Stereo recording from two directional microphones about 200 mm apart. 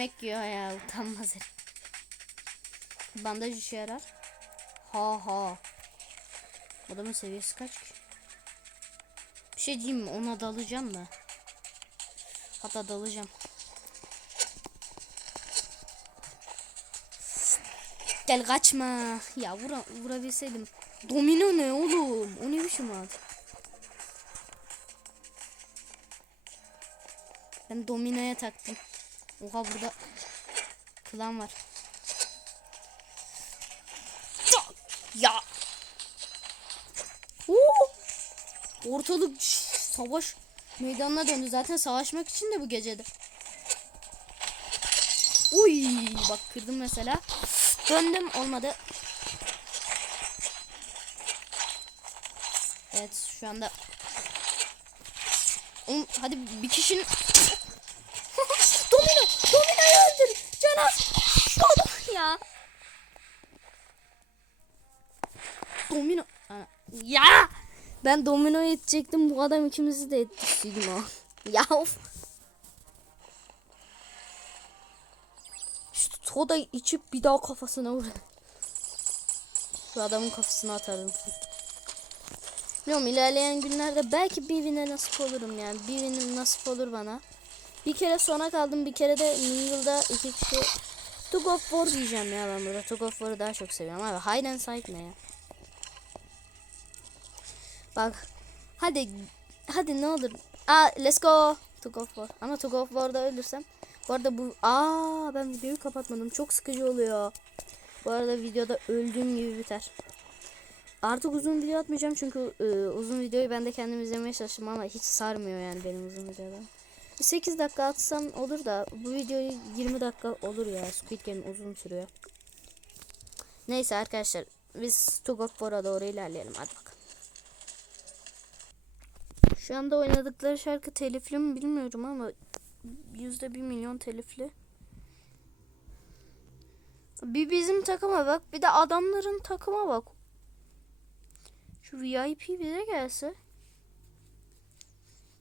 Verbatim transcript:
Bekliyor ya, utanmaz herif. Bandaj işe yarar. Ha ha. Adamın seviyesi kaç ki? Bir şey diyeyim mi? Ona dalacağım da. Hatta dalacağım. Gel kaçma. Ya vura, vurabilseydim. Domino ne oğlum? O ne biçim ad? Ben dominoya taktım. Oha, burada klan var. Ya. Oo. Ortalık savaş meydanına döndü. Zaten savaşmak için de bu gecede. Uy, bak kırdım mesela. Döndüm, olmadı. Evet, şu anda. Hadi bir kişinin. Domino, Domino'yu öldür. Canas. Şu adam ya. Domino. Ya. Ben domino'yu edecektim. Bu adam ikimizi de etti. Sigma. Ya of. İşte soda içip bir daha kafasına vur. Şu adamın kafasına atarım. Bilmiyorum, ilerleyen günlerde belki bir win'e nasip olurum yani. Bir win'im nasip olur bana. Bir kere sona kaldım. Bir kere de Mingle'da iki kişi. Tug of War diyeceğim ya ben burada. Tug of War'ı daha çok seviyorum abi. Hide and Seek ne ya? Bak. Hadi. Hadi ne olur. Aa, let's go. Tug of War. Ama Tug of War'da ölürsem. Bu arada bu. Aa, ben videoyu kapatmadım. Çok sıkıcı oluyor. Bu arada videoda öldüğüm gibi biter. Artık uzun video atmayacağım çünkü e, uzun videoyu ben de kendim izlemeye çalıştım ama hiç sarmıyor yani benim uzun videoda. sekiz dakika atsam olur da bu videoyu yirmi dakika olur ya. Squid Game uzun sürüyor. Neyse arkadaşlar, biz Tug of War'a doğru ilerleyelim, hadi bakalım. Şu anda oynadıkları şarkı telifli mi bilmiyorum ama yüzde bir milyon telifli. Bir bizim takıma bak, bir de adamların takıma bak. Şu V I P bize gelse.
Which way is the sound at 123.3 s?
Centre (ahead or behind).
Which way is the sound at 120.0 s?
10° left (ahead or behind).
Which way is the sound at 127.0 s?
45° right (ahead or behind).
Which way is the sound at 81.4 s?
45° right (ahead or behind).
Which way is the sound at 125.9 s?
5° left (ahead or behind).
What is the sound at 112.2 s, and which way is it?
A woman's voice, 10° right (ahead or behind).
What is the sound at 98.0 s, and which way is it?
Speech, 15° left (ahead or behind).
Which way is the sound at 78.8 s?
30° right (ahead or behind).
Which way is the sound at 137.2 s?
5° right (ahead or behind).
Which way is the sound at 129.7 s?
5° left (ahead or behind).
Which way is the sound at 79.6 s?
15° left (ahead or behind).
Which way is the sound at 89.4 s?
30° right (ahead or behind).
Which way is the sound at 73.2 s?
45° right (ahead or behind).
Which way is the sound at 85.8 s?
25° right (ahead or behind).